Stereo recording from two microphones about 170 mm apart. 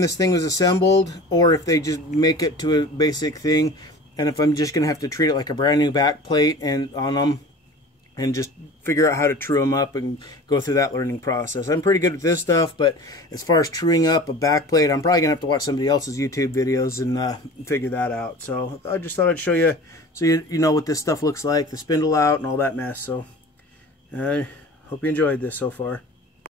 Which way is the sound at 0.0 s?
20° left (ahead or behind).